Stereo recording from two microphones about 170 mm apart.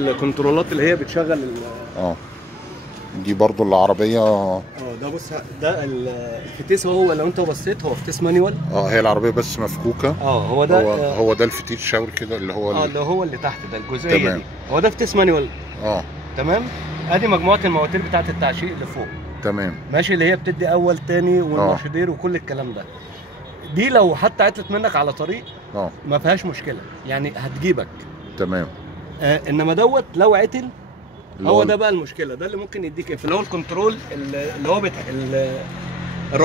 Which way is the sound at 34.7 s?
60° right (ahead or behind).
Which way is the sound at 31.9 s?
90° right.